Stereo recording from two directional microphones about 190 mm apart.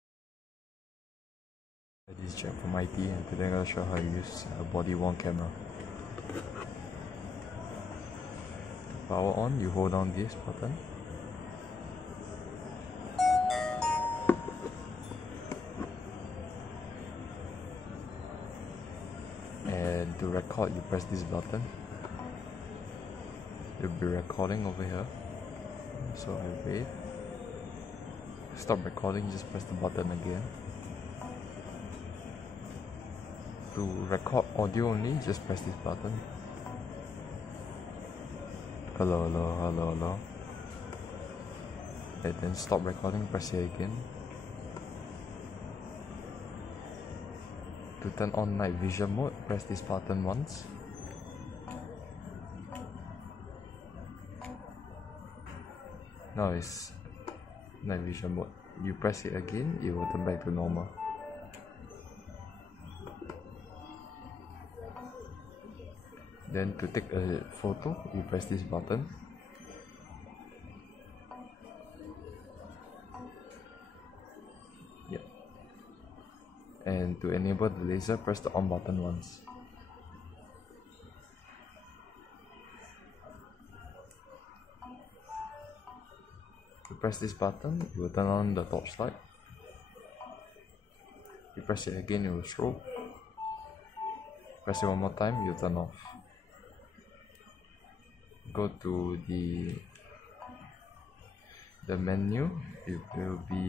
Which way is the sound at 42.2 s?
20° left (ahead or behind).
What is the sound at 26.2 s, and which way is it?
A man's voice, 15° left (ahead or behind).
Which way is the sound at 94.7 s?
20° left (ahead or behind).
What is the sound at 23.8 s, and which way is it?
Speech, 15° left (ahead or behind).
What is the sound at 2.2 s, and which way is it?
Speech, 20° left (ahead or behind).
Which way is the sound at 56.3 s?
15° left (ahead or behind).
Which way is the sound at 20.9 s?
15° left (ahead or behind).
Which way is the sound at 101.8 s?
20° left (ahead or behind).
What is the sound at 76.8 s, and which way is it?
Speech, 15° left (ahead or behind).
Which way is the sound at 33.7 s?
15° left (ahead or behind).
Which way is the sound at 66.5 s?
15° left (ahead or behind).